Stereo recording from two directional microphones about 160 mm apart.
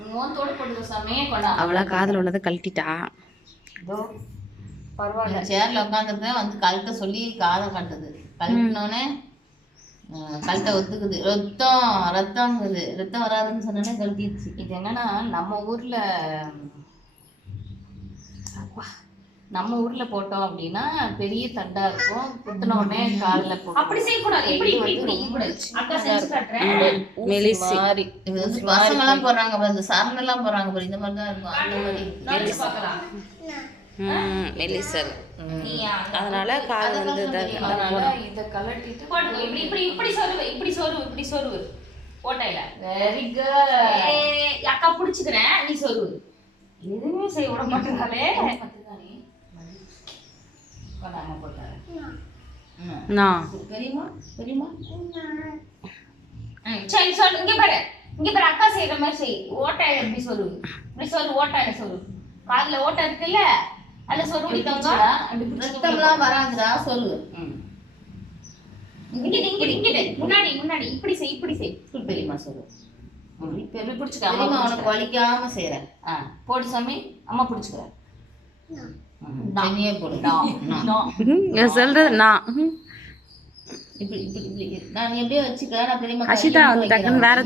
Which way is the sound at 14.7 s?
20° right (ahead or behind).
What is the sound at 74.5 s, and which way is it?
A woman's voice, 10° right (ahead or behind).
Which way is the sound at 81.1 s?
10° right (ahead or behind).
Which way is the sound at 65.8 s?
15° right (ahead or behind).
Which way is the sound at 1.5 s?
5° right (ahead or behind).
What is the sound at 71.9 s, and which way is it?
A woman's voice, 10° right (ahead or behind).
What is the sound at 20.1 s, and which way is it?
A woman's voice, 15° right (ahead or behind).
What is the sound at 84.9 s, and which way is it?
A woman's voice, 10° right (ahead or behind).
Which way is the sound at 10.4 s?
5° right (ahead or behind).